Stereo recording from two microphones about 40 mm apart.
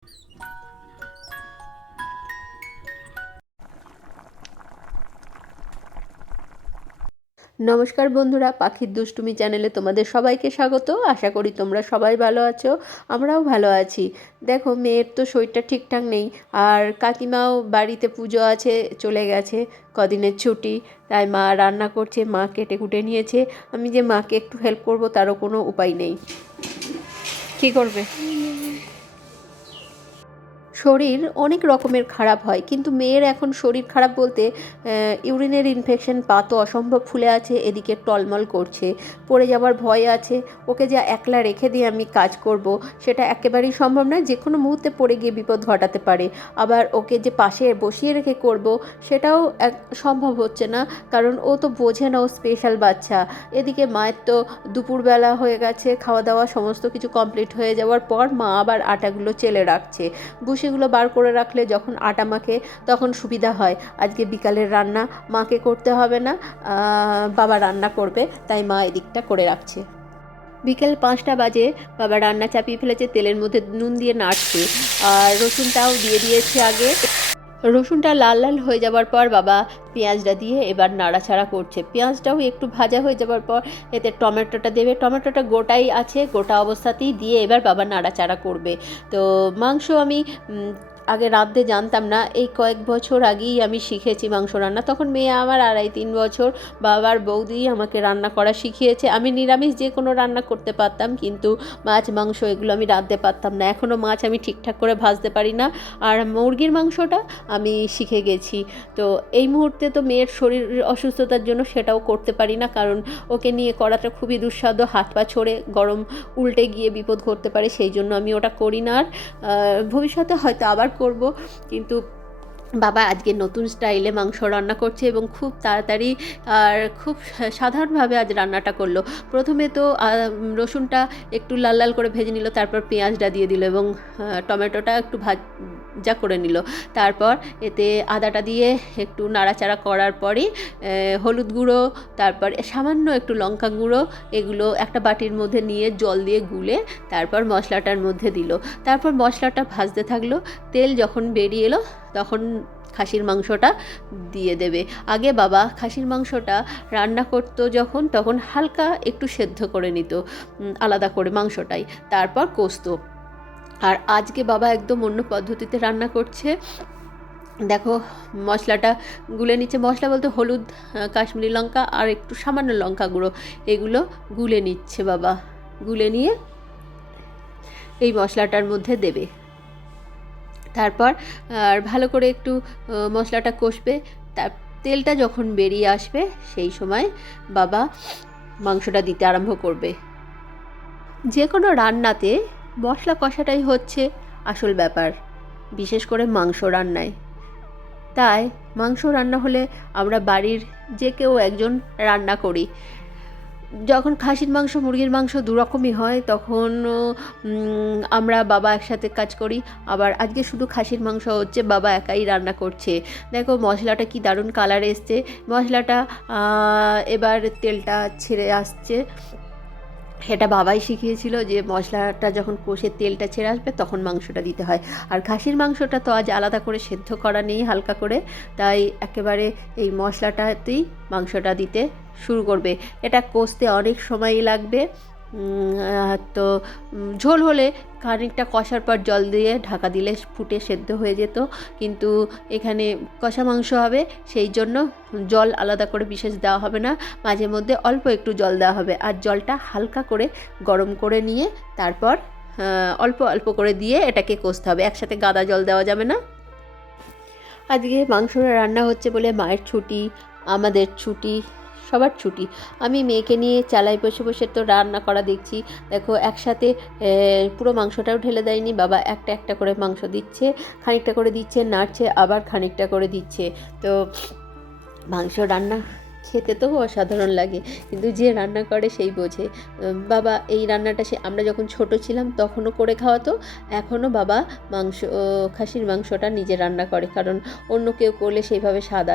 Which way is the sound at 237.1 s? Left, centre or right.
Centre.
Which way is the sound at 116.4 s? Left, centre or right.
Left.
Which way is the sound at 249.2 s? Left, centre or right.
Left.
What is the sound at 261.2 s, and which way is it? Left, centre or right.
Speech, left.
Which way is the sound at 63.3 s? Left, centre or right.
Left.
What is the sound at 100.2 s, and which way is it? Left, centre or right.
A woman's voice, left.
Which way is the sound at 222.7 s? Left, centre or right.
Left.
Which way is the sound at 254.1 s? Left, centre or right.
Centre.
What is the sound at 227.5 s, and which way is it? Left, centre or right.
A woman's voice, left.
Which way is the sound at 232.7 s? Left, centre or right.
Left.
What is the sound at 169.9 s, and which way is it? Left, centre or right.
Speech, centre.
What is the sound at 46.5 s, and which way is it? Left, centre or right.
A woman's voice, left.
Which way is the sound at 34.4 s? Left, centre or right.
Left.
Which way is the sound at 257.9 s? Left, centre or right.
Left.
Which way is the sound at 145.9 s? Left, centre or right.
Centre.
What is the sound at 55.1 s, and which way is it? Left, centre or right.
A woman's voice, left.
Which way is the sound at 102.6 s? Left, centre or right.
Left.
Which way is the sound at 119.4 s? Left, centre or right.
Left.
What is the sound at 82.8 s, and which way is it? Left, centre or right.
A woman's voice, left.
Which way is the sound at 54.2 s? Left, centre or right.
Left.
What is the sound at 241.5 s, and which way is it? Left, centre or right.
Music, centre.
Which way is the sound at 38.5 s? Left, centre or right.
Left.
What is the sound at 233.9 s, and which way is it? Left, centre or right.
A woman's voice, left.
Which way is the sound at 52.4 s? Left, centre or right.
Left.